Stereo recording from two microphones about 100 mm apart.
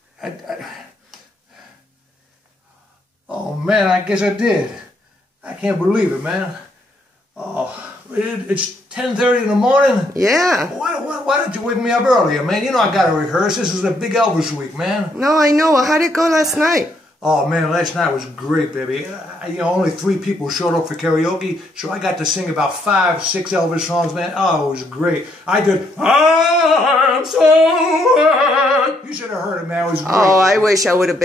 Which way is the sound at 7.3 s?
15° right (ahead or behind).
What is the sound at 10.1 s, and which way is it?
Speech, 35° right (ahead or behind).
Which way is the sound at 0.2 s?
Centre (ahead or behind).